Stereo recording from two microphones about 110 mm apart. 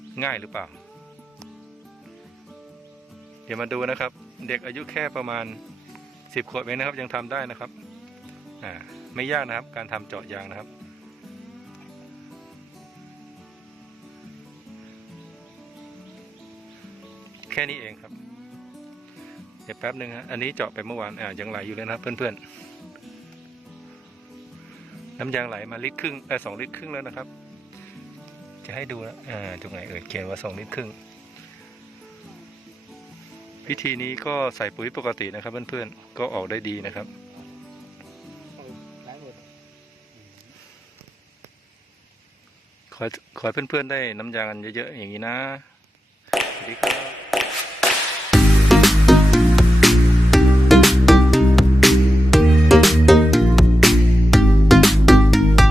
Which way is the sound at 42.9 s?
30° left (ahead or behind).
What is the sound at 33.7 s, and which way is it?
Speech, 25° left (ahead or behind).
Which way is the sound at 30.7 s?
15° left (ahead or behind).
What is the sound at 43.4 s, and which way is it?
Speech, 30° left (ahead or behind).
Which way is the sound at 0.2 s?
20° left (ahead or behind).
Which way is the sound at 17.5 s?
5° left (ahead or behind).